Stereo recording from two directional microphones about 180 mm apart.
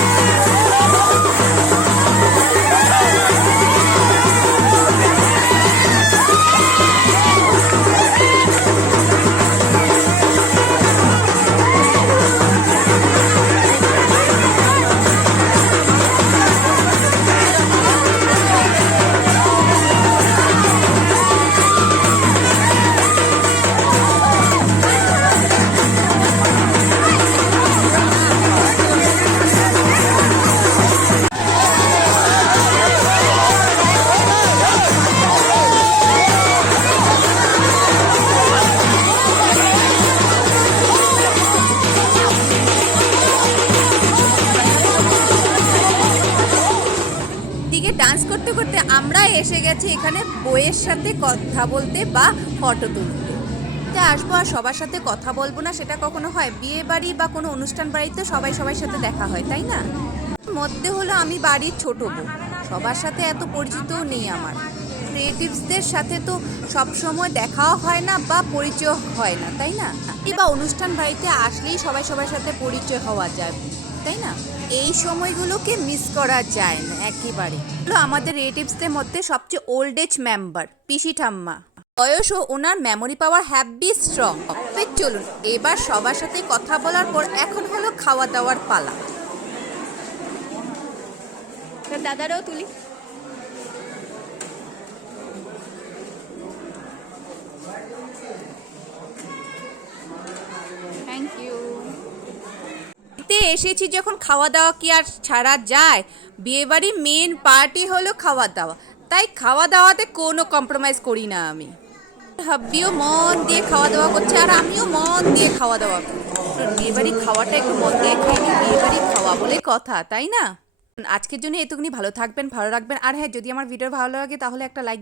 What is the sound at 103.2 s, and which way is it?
A woman's voice, 30° right (ahead or behind).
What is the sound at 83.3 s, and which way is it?
A woman's voice, 25° right (ahead or behind).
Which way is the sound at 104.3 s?
30° right (ahead or behind).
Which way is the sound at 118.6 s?
20° right (ahead or behind).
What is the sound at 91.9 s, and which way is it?
Speech, 5° left (ahead or behind).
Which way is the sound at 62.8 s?
20° right (ahead or behind).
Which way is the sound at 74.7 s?
20° right (ahead or behind).